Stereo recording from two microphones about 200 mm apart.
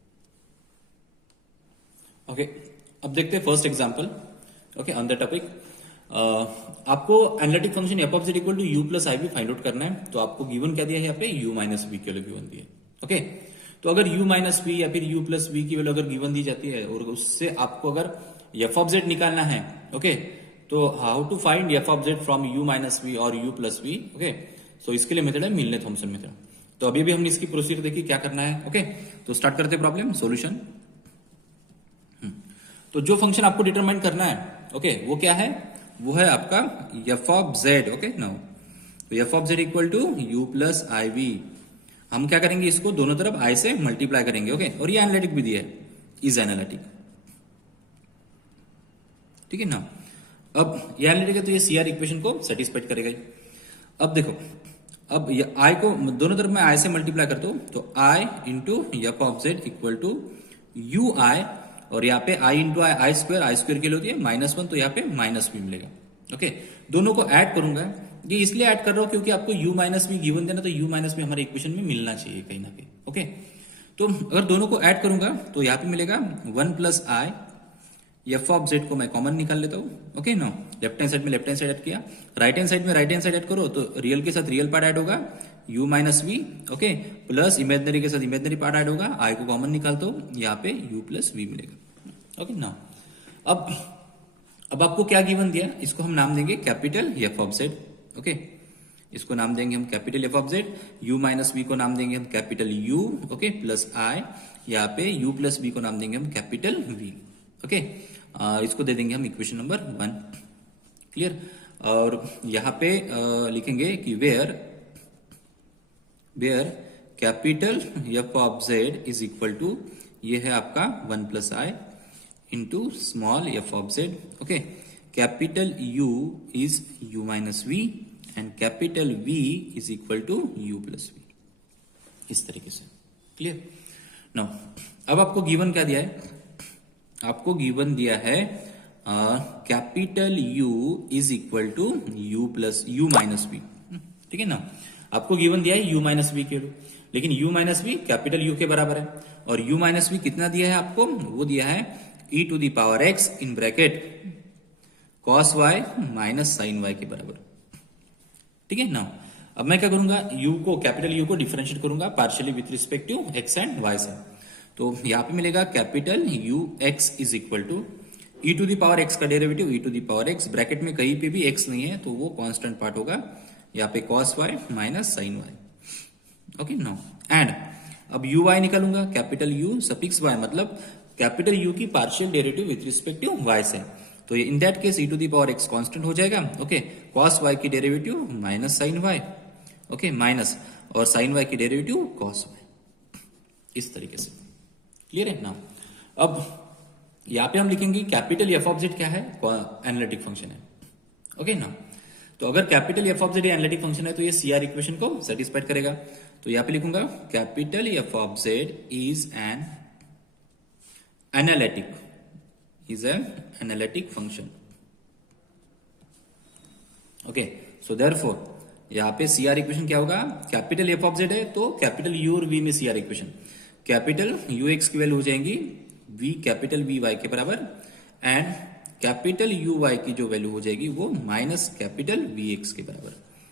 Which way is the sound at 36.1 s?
45° right (ahead or behind).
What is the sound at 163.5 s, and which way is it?
A man's voice, 40° right (ahead or behind).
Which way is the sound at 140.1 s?
50° right (ahead or behind).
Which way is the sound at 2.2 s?
35° right (ahead or behind).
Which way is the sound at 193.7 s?
40° right (ahead or behind).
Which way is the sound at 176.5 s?
50° right (ahead or behind).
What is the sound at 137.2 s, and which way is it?
A man's voice, 50° right (ahead or behind).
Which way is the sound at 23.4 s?
35° right (ahead or behind).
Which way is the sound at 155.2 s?
50° right (ahead or behind).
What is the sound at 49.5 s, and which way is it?
A man's voice, 50° right (ahead or behind).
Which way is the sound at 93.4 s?
35° right (ahead or behind).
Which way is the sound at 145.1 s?
40° right (ahead or behind).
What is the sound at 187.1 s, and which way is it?
Speech, 45° right (ahead or behind).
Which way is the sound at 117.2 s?
50° right (ahead or behind).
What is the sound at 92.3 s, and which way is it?
A man's voice, 35° right (ahead or behind).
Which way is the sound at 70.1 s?
45° right (ahead or behind).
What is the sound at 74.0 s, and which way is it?
A man's voice, 45° right (ahead or behind).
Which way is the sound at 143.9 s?
40° right (ahead or behind).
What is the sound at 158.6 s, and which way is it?
A man's voice, 45° right (ahead or behind).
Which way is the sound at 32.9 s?
40° right (ahead or behind).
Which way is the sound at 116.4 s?
50° right (ahead or behind).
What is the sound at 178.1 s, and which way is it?
A man's voice, 50° right (ahead or behind).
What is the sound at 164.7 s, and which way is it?
A man's voice, 50° right (ahead or behind).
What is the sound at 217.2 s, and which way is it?
A man's voice, 40° right (ahead or behind).